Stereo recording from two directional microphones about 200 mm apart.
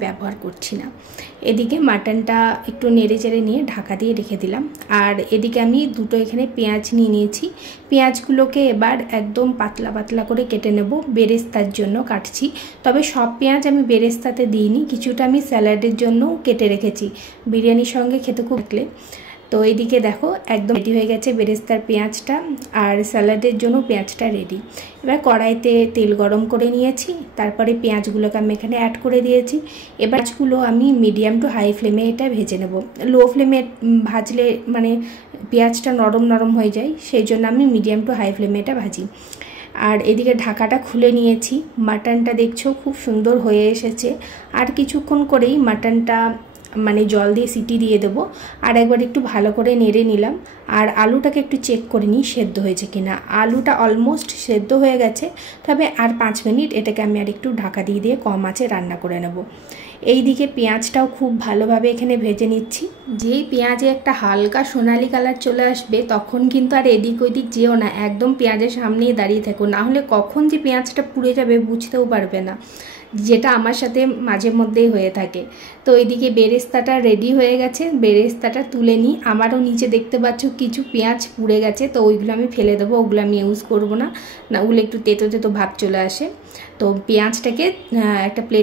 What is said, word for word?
ব্যবহার করছি না। এদিকে মাটনটা একটু নেড়ে চেড়ে নিয়ে ঢাকা দিয়ে রেখে দিলাম। আর এদিকে আমি দুটো এখানে পেঁয়াজ নিয়ে নিয়েছি। পেঁয়াজগুলোকে এবার একদম পাতলা পাতলা করে কেটে নেব, বেরেস্তার জন্য কাটছি। তবে সব পেঁয়াজ আমি বেরেস্তাতে দিইনি, কিছুটা আমি স্যালাডের জন্য কেটে রেখেছি, বিরিয়ানির সঙ্গে খেতে খুব ভালো। তো এইদিকে দেখো একদম রেডি হয়ে গেছে বেরেস্তার পেঁয়াজটা, আর স্যালাডের জন্য পেঁয়াজটা রেডি। এবার কড়াইতে তেল গরম করে নিয়েছি, তারপরে পেঁয়াজগুলোকে আমি এখানে অ্যাড করে দিয়েছি। এবার পেঁয়াজগুলো আমি মিডিয়াম টু হাই ফ্লেমে এটা ভেজে নেব। লো ফ্লেমে ভাজলে মানে পেঁয়াজটা নরম নরম হয়ে যায়, সেই জন্য আমি মিডিয়াম টু হাই ফ্লেমে এটা ভাজি। আর এদিকে ঢাকাটা খুলে নিয়েছি। মাটনটা দেখছো খুব সুন্দর হয়ে এসেছে। আর কিছুক্ষণ করেই মাটনটা মানে জল দিয়ে সিটি দিয়ে দেবো। আর একবার একটু ভালো করে নেড়ে নিলাম। আর আলুটাকে একটু চেক করে নিই সেদ্ধ হয়েছে কিনা। আলুটা অলমোস্ট সেদ্ধ হয়ে গেছে, তবে আর পাঁচ মিনিট এটাকে আমি আর একটু ঢাকা দিয়ে দিয়ে কম আঁচে রান্না করে নেব। এই দিকে পেঁয়াজটাও খুব ভালোভাবে এখানে ভেজে নিচ্ছি। যেই পেঁয়াজে একটা হালকা সোনালি কালার চলে আসবে তখন কিন্তু আর এদিক ওইদিক যেও না, একদম পেঁয়াজের সামনেই দাঁড়িয়ে থাকো, না হলে কখন যে পেঁয়াজটা পুড়ে যাবে বুঝতেও পারবে না, যেটা আমার সাথে মাঝে মধ্যেই হয়ে থাকে। তো এইদিকে বেরেস্তাটা রেডি হয়ে গেছে, বেরেস্তাটা তুলে নিই। আমারও নিচে দেখতে পাচ্ছ কিছু পেঁয়াজ পুড়ে গেছে, তো ওইগুলো আমি ফেলে দেবো, ওগুলো আমি ইউজ করবো না, না ওগুলো একটু তেতো তেতো ভাব চলে আসে। তো পেঁয়াজটাকে একটা প্লেট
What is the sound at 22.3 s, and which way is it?
A woman's voice, 45° right (ahead or behind).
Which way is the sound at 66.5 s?
50° right (ahead or behind).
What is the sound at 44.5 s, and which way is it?
A woman's voice, 40° right (ahead or behind).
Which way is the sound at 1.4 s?
45° right (ahead or behind).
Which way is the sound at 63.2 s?
55° right (ahead or behind).